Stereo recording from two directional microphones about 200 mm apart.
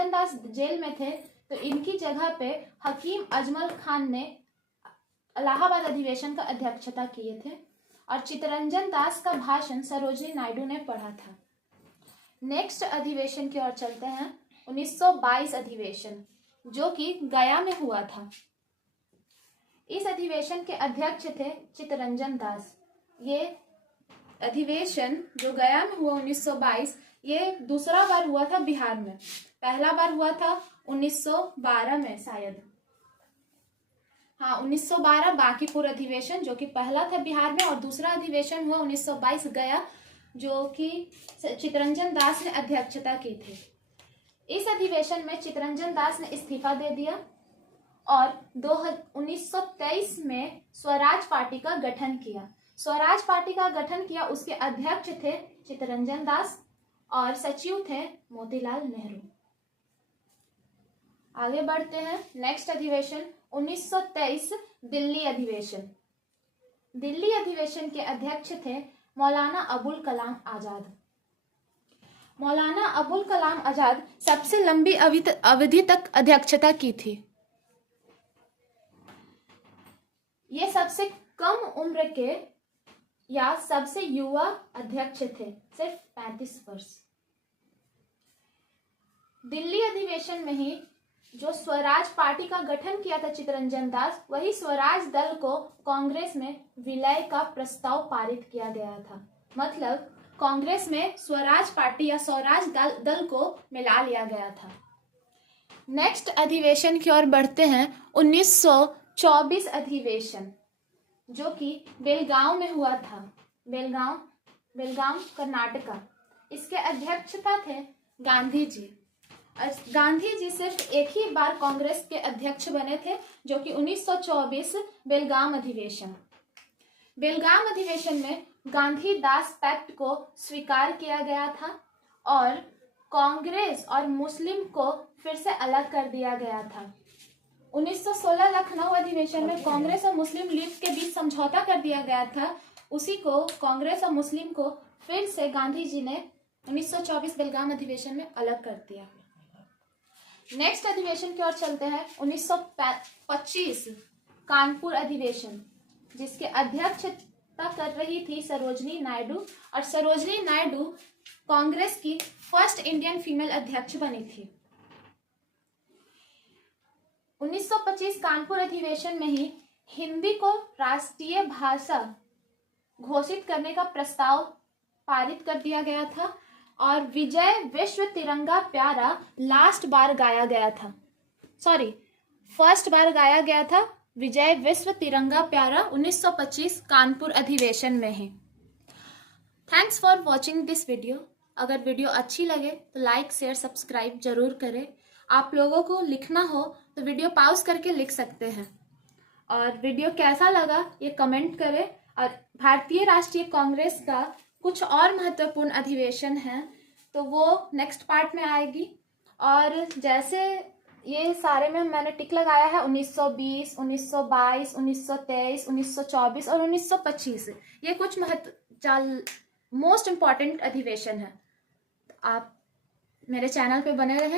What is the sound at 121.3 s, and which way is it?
A woman's voice, 20° right (ahead or behind).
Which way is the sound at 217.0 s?
45° right (ahead or behind).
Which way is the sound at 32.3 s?
30° right (ahead or behind).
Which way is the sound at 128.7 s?
10° right (ahead or behind).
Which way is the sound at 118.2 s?
35° right (ahead or behind).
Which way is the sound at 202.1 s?
45° right (ahead or behind).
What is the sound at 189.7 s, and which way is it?
A woman's voice, 55° right (ahead or behind).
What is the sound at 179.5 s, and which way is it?
A woman's voice, 35° right (ahead or behind).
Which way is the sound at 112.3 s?
25° right (ahead or behind).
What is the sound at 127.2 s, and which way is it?
A woman's voice, 45° right (ahead or behind).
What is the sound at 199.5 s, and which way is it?
A woman's voice, 40° right (ahead or behind).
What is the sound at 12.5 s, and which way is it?
A woman's voice, 15° right (ahead or behind).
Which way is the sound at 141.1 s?
30° right (ahead or behind).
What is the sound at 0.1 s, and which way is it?
A woman's voice, 15° right (ahead or behind).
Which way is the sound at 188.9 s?
50° right (ahead or behind).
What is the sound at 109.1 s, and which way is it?
A woman's voice, 30° right (ahead or behind).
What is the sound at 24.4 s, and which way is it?
A woman's voice, 40° right (ahead or behind).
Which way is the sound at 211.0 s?
20° right (ahead or behind).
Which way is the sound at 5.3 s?
20° right (ahead or behind).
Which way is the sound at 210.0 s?
35° right (ahead or behind).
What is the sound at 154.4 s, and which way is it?
A woman's voice, 10° right (ahead or behind).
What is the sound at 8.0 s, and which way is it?
A woman's voice, 20° right (ahead or behind).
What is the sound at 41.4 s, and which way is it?
A woman's voice, 30° right (ahead or behind).